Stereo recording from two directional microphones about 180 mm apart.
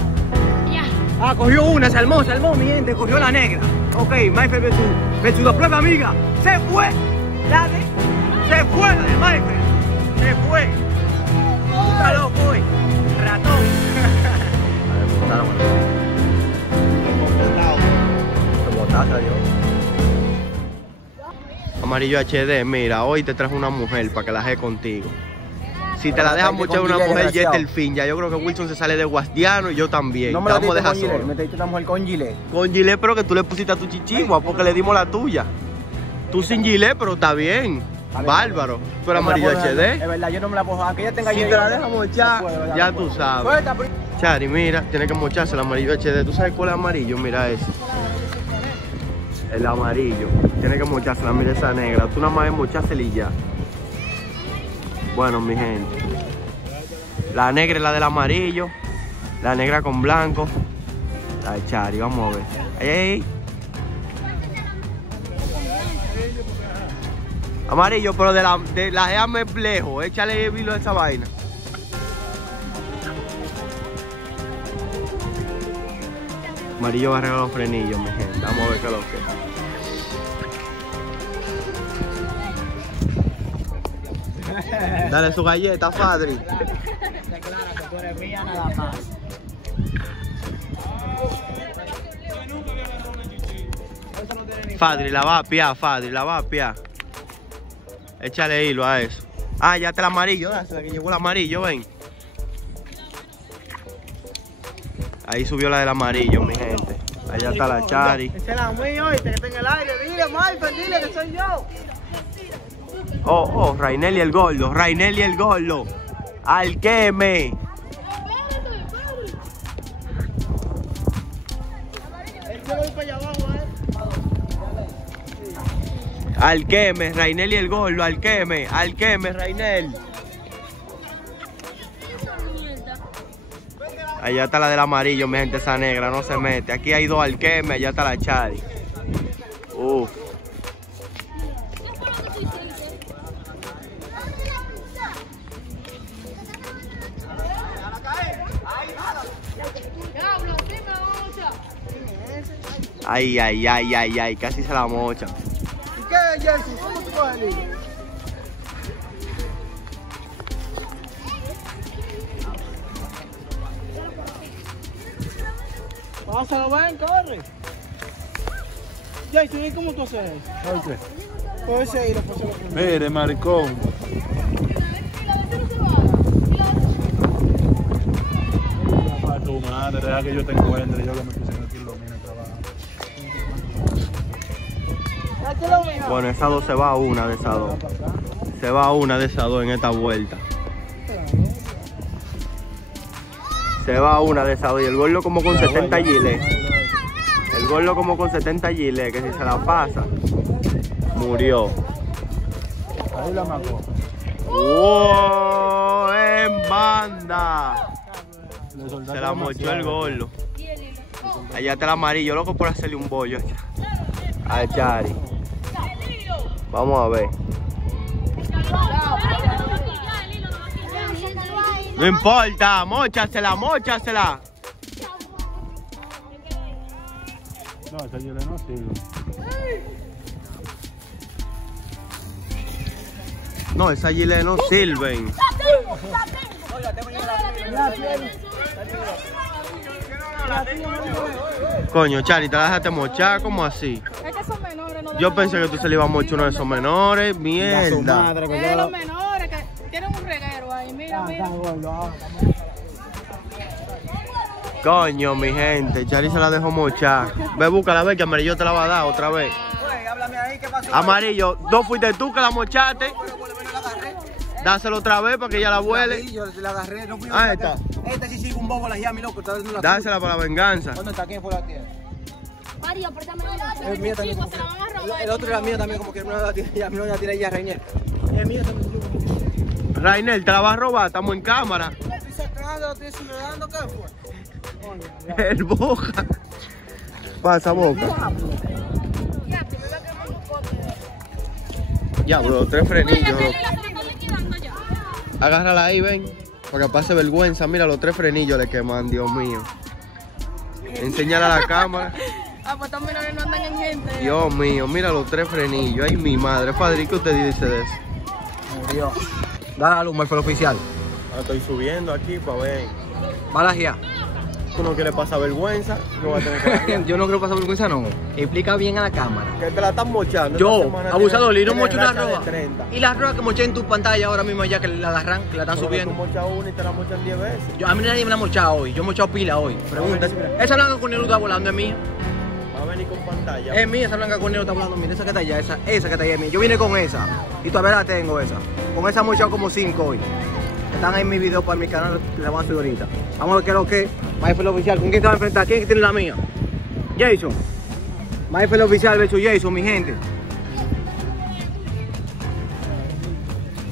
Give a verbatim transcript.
Ya. Ah, cogió una, salmón, salmón, mi gente, cogió la negra. Ok, Mayfer versus, versus la propia amiga. Se fue. La de... Se fue la de Mayfer. Se fue. Está loco hoy. Ratón. A ver, como taza yo. Amarillo H D, mira, hoy te trajo una mujer para que la deje contigo. Si te la dejas mucho una mujer, ya es el fin. Ya yo creo que Wilson se sale de guastiano y yo también. No me la vamos a dejar solo. Me te diste una mujer con gilet. Con gilet, pero que tú le pusiste a tu chichigua porque le dimos la tuya. Tú sin gilet, pero está bien. Bárbaro. Tú eres amarillo H D. Es verdad, yo no me la puedo. Aunque ella tenga gilet. Si te la dejas mochar, ya tú sabes. Chari, mira, tiene que mocharse el amarillo H D. ¿Tú sabes cuál es amarillo? Mira ese. El amarillo. Tiene que mocharse la mira esa negra. Tú nada más es mochársela y ya. Bueno, mi gente. La negra es la del amarillo. La negra con blanco. La de Chari, vamos a ver. ¡Ey, ey! Amarillo, pero de la de la déjame lejos. Échale vilo a esa vaina. Amarillo va a arreglar los frenillos, mi gente. Vamos a ver qué es lo que es. Dale su galleta, Fadri. Declara que tú eres mía nada más. Fadri, la va a piar, Fadri, la va a piar. Échale hilo a eso. Ah, ya está el amarillo, dásela que llegó el amarillo, ven. Ahí subió la del amarillo, mi gente. Allá está la Chari. Esa es la mía, oíste, que está en el aire. Dile, Mayfer, dile que soy yo. Oh, oh, Rainel y el gordo, Rainel y el gordo. Al queme. Al queme, Rainel y el gordo, al queme, al queme, Rainel. Allá está la del amarillo, mi gente, esa negra, no se mete. Aquí hay dos alquemes, allá está la Chari. Uf. Ay, ay, ay, ay, ay, casi se la mocha. ¿Y qué, Jessy? ¿Cómo tú coges el hilo? Pásalo, ven, corre. Jessy, ¿cómo tú haces eso? ¿Por qué? Por ese hilo, por ese hilo. Mire, maricón. A tu madre, deja que yo te encuentre, yo que me puse aquí lo mío. Bueno, esas dos se va una de esas dos. Se va una de esas dos en esta vuelta. Se va una de esas. Y el gordo como con setenta giles. El gordo como con setenta giles, que si se la pasa, murió. Ahí la mató. ¡Oh! ¡En banda! Se la mochó el gordo. Allá está el amarillo, loco por hacerle un bollo a Chari. Vamos a ver. No importa, móchasela, móchasela. No, esa yo le no sirve. No, esa gilet no sirven. Coño, Chari, te la dejaste mochar, ¿cómo así? Es que son menores, no. Yo pensé que tú se le ibas a mochar uno de esos menores. Mierda. Eh, los menores que tienen un reguero ahí, mira, mira. Coño, mi gente, Chari se la dejó mochar. Ve, búscala, a ver que Amarillo te la va a dar otra vez. Amarillo, ¿no fuiste tú que la mochaste? Dáselo otra vez para que ella la vuele. Yo la agarré, no fui yo. Ah, esta. Esta sí sigue un bobo la ya, mi loco. Dásela para la venganza. ¿Dónde está? ¿Quién fue la tía? Mario, préstame la tía. Es mía también. Se la van a robar. El otro era mío también, como que no la tiré ya. No la tiré ya, Rainer. Es mío también. Rainer, te la vas a robar. Estamos en cámara. La estoy sacando, la estoy simulando. ¿Qué fue? El Boca. Pasa, Boca. Ya, bro, tres frenillos. Agárrala ahí, ven. Para que pase vergüenza. Mira, los tres frenillos le queman, Dios mío. Enseñala a la cámara. Ah, pues estos menores no andan en gente. Dios mío, mira los tres frenillos. Ay, mi madre. Padre, ¿qué usted dice de eso? Dios. Dale la luz, fue el oficial. Ahora estoy subiendo aquí para ver. Malagia. ¿Tú no quieres pasar vergüenza? Yo, voy a tener que Yo no quiero pasar vergüenza, no. Explica bien a la cámara. Que te la están mochando. Yo, abusador, y no mocho una roja. Y la roja que moché en tu pantalla ahora mismo ya que la agarran, que la están pero subiendo. Tú mochas una y te la mochan diez veces. Yo, a mí nadie me la ha mochado hoy. Yo he mochado pila hoy. Pregunta. Esa blanca con negro está volando es mía. Va a venir con pantalla. Es mía, esa blanca con negro está volando. Mira, esa que está allá, esa, esa que está allá es mía. Yo vine con esa. Y todavía la tengo esa. Con esa he mochado como cinco hoy. Están ahí en mi video para mi canal, la van a subir ahorita. Vamos a ver qué es lo que. Maifel oficial, ¿con quién te va a enfrentar? ¿Quién tiene la mía? Jason. Maifel oficial versus Jason, mi gente.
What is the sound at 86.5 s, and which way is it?
Speech, 60° left (ahead or behind).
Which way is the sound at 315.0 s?
5° left (ahead or behind).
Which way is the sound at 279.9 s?
10° left (ahead or behind).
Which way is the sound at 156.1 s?
20° right (ahead or behind).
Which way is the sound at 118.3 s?
40° left (ahead or behind).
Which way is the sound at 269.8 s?
10° left (ahead or behind).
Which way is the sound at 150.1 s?
55° left (ahead or behind).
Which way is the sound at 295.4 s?
30° left (ahead or behind).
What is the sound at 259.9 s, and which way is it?
Speech, centre (ahead or behind).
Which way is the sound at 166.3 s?
30° right (ahead or behind).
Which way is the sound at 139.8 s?
5° left (ahead or behind).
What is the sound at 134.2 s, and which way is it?
Speech, 10° left (ahead or behind).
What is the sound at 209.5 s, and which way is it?
Speech, 5° left (ahead or behind).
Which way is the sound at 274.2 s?
35° left (ahead or behind).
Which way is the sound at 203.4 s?
Centre (ahead or behind).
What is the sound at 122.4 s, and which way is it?
Music, centre (ahead or behind).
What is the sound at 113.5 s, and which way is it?
Speech, 5° left (ahead or behind).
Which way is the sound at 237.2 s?
35° left (ahead or behind).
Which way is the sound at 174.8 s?
45° left (ahead or behind).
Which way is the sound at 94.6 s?
10° left (ahead or behind).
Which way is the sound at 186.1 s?
10° left (ahead or behind).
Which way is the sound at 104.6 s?
5° left (ahead or behind).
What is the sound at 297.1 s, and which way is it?
Speech, 30° left (ahead or behind).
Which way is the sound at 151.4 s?
50° left (ahead or behind).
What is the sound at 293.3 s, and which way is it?
Speech, centre (ahead or behind).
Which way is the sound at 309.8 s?
10° left (ahead or behind).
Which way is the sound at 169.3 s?
40° right (ahead or behind).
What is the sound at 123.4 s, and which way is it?
Music, 5° right (ahead or behind).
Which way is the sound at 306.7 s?
5° left (ahead or behind).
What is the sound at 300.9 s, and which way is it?
Speech, 5° left (ahead or behind).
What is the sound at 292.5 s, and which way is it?
Speech, 15° left (ahead or behind).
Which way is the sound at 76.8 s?
10° left (ahead or behind).